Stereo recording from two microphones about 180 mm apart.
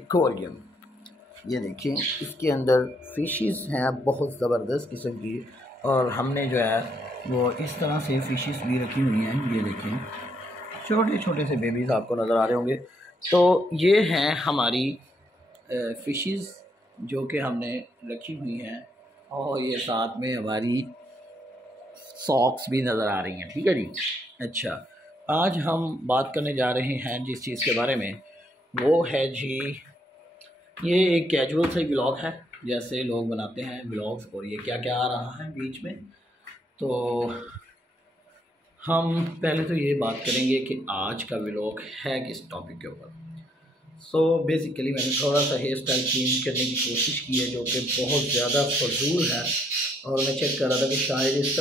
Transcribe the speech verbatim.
कोलियम, ये देखिए इसके अंदर फिशेस हैं बहुत ज़बरदस्त किस्म की, और हमने जो है वो इस तरह से फिशेस भी रखी हुई हैं। ये देखिए छोटे छोटे से बेबीज़ आपको नज़र आ रहे होंगे। तो ये हैं हमारी फ़िशेस जो कि हमने रखी हुई हैं, और ये साथ में हमारी सॉक्स भी नज़र आ रही हैं। ठीक है जी। अच्छा, आज हम बात करने जा रहे हैं जिस चीज़ के बारे में, वो है जी, ये एक कैजुअल सा ब्लॉग है जैसे लोग बनाते हैं ब्लॉग्स, और ये क्या क्या आ रहा है बीच में। तो हम पहले तो ये बात करेंगे कि आज का व्लॉग है किस टॉपिक के ऊपर। सो so, बेसिकली मैंने थोड़ा सा हेयर स्टाइल चेंज करने की कोशिश की है जो कि बहुत ज़्यादा फजूल है, और मैं चेक कर रहा था कि शायद इस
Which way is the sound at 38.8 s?
10° right (ahead or behind).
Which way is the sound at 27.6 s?
Centre (ahead or behind).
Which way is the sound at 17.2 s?
10° right (ahead or behind).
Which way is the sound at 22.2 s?
20° right (ahead or behind).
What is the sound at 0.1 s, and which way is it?
Speech, 20° left (ahead or behind).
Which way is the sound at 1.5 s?
20° left (ahead or behind).